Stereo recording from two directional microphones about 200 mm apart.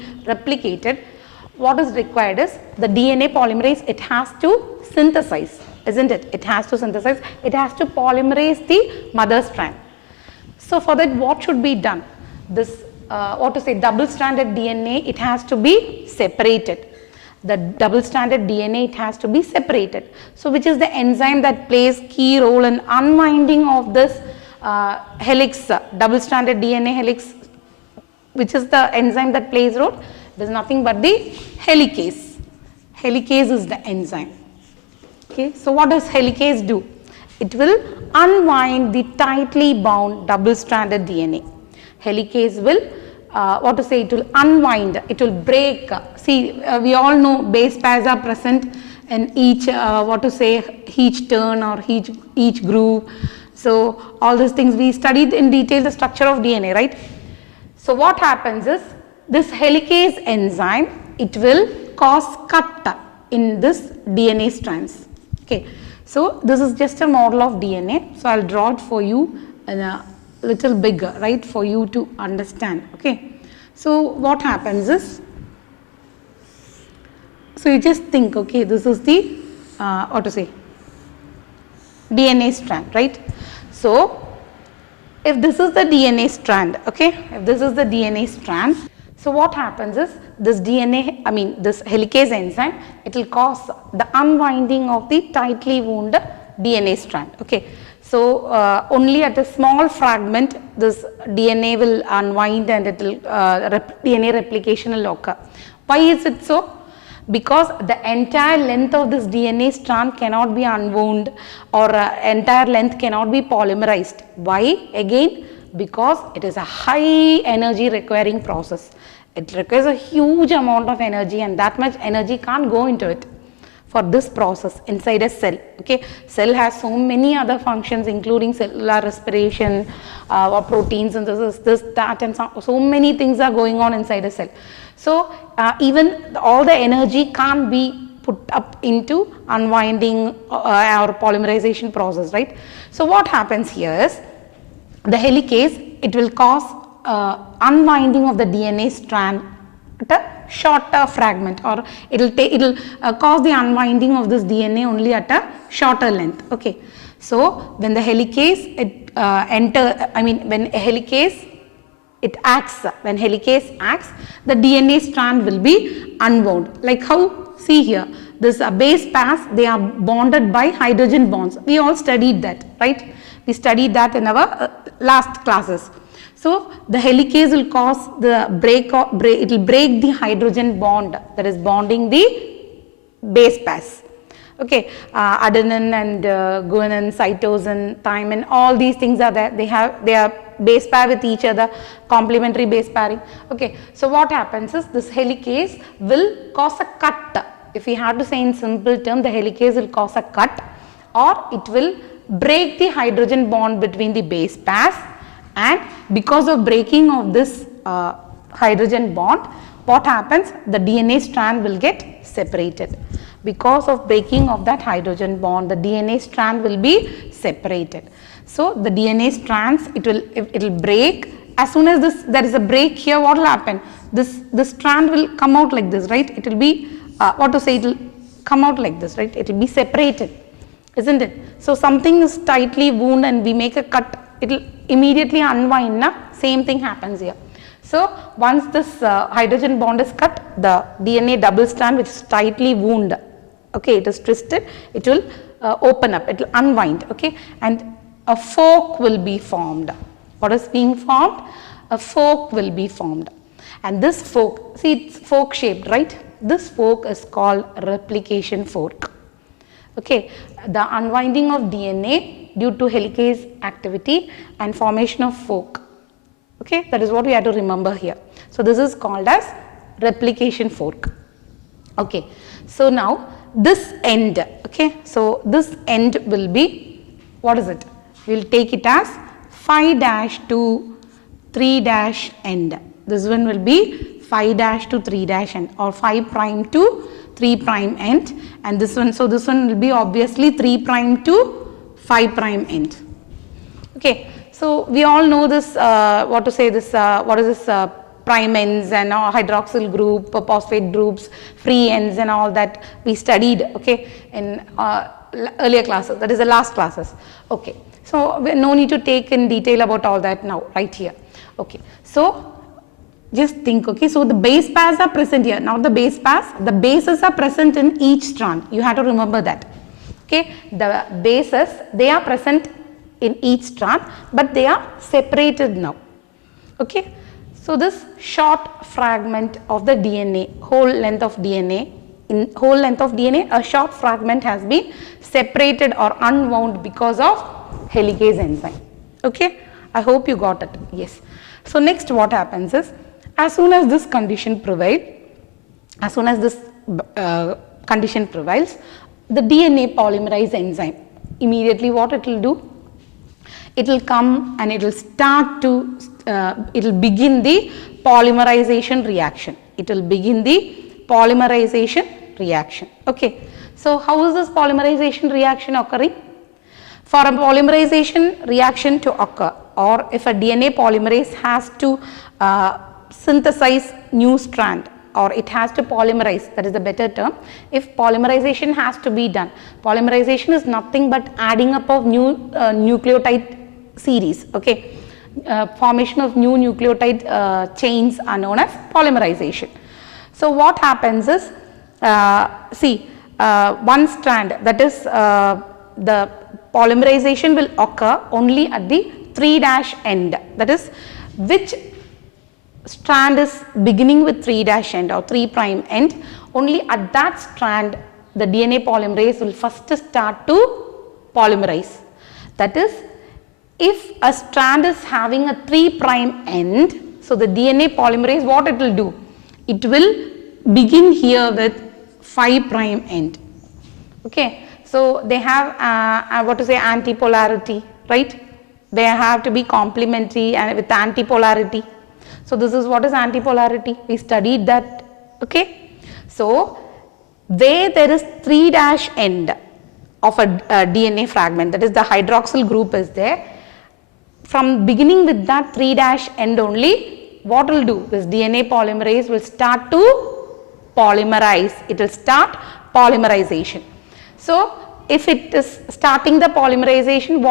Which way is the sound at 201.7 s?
10° left (ahead or behind).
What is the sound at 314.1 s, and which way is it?
A woman's voice, 25° left (ahead or behind).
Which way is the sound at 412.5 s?
10° left (ahead or behind).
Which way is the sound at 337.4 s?
25° left (ahead or behind).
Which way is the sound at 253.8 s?
15° left (ahead or behind).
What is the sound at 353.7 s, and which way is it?
A woman's voice, 10° left (ahead or behind).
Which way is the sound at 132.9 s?
10° left (ahead or behind).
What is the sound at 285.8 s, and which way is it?
A woman's voice, 20° left (ahead or behind).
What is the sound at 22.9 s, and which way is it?
A woman's voice, 10° left (ahead or behind).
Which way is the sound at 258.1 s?
10° left (ahead or behind).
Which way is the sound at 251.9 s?
10° left (ahead or behind).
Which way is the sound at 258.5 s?
25° left (ahead or behind).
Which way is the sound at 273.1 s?
20° left (ahead or behind).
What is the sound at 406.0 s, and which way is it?
A woman's voice, 25° left (ahead or behind).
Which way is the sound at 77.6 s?
10° left (ahead or behind).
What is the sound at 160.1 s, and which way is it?
A woman's voice, 10° left (ahead or behind).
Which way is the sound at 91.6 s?
10° left (ahead or behind).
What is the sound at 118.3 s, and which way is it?
A woman's voice, 25° left (ahead or behind).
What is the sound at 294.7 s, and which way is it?
Speech, 30° left (ahead or behind).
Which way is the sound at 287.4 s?
10° left (ahead or behind).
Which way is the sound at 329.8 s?
10° left (ahead or behind).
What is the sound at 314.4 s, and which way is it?
A woman's voice, 10° left (ahead or behind).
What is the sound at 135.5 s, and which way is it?
A woman's voice, 10° left (ahead or behind).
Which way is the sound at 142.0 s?
25° left (ahead or behind).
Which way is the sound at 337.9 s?
10° left (ahead or behind).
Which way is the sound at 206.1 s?
10° left (ahead or behind).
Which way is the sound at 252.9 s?
25° left (ahead or behind).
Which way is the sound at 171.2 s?
20° left (ahead or behind).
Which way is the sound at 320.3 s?
10° left (ahead or behind).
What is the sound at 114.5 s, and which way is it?
A woman's voice, 10° left (ahead or behind).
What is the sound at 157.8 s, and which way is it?
A woman's voice, 10° left (ahead or behind).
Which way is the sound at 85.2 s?
10° left (ahead or behind).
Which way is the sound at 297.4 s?
10° left (ahead or behind).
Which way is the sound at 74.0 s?
30° left (ahead or behind).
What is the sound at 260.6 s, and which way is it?
A woman's voice, 15° left (ahead or behind).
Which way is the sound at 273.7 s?
10° left (ahead or behind).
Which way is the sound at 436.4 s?
15° left (ahead or behind).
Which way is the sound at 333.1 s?
10° left (ahead or behind).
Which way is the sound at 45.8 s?
10° left (ahead or behind).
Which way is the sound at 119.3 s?
10° left (ahead or behind).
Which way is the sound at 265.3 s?
25° left (ahead or behind).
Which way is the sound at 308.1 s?
20° left (ahead or behind).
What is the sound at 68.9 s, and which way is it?
A woman's voice, 30° left (ahead or behind).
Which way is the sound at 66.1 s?
20° left (ahead or behind).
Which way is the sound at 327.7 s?
10° left (ahead or behind).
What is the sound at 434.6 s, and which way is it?
A woman's voice, 10° left (ahead or behind).